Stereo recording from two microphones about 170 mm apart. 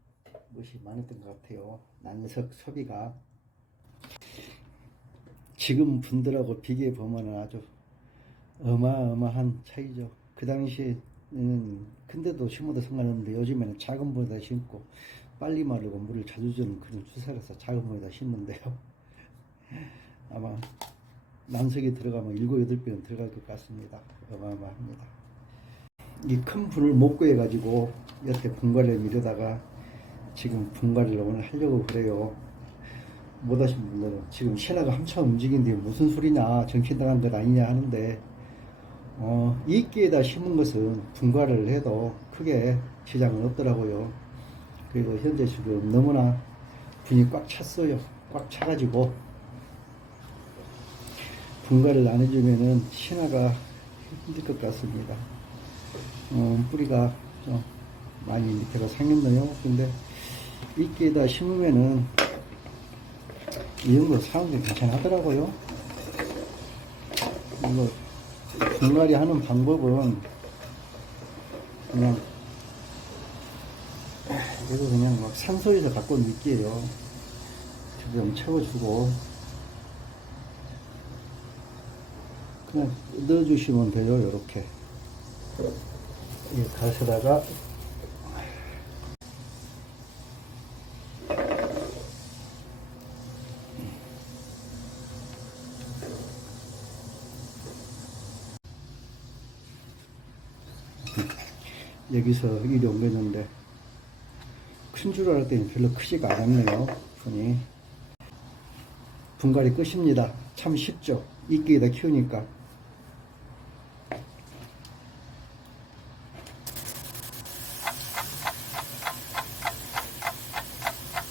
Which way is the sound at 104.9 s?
40° right (ahead or behind).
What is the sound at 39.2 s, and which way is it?
A man's voice, 40° right (ahead or behind).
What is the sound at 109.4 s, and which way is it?
Speech, 40° right (ahead or behind).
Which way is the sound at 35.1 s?
40° right (ahead or behind).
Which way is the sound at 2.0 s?
65° right (ahead or behind).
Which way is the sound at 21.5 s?
40° right (ahead or behind).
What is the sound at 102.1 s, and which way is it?
Speech, 40° right (ahead or behind).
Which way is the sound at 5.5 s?
40° right (ahead or behind).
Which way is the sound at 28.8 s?
40° right (ahead or behind).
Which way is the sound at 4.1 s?
40° right (ahead or behind).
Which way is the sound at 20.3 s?
40° right (ahead or behind).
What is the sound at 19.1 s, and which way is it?
Gasp, 40° right (ahead or behind).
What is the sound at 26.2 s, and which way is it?
A man's voice, 40° right (ahead or behind).